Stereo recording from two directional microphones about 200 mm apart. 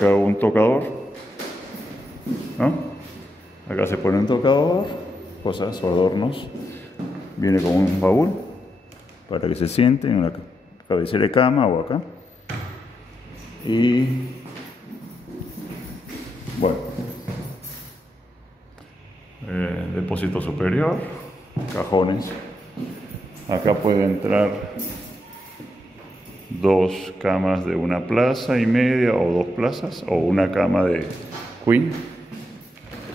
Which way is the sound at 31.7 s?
10° right (ahead or behind).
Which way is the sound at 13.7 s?
25° left (ahead or behind).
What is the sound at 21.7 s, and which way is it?
Speech, 15° left (ahead or behind).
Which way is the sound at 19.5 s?
5° left (ahead or behind).